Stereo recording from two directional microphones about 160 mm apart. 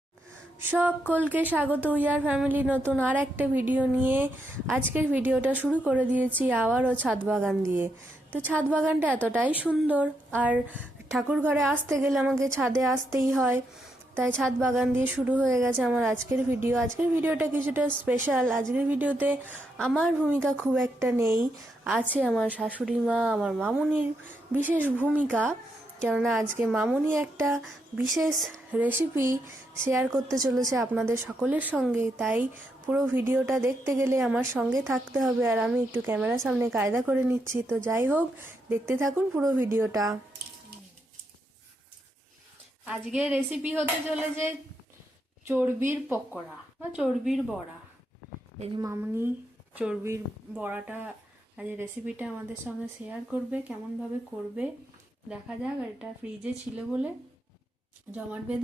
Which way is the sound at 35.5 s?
10° right (ahead or behind).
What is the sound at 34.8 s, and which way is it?
Speech, centre (ahead or behind).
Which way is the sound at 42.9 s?
5° right (ahead or behind).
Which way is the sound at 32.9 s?
10° right (ahead or behind).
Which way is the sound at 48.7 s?
20° right (ahead or behind).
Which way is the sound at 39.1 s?
15° right (ahead or behind).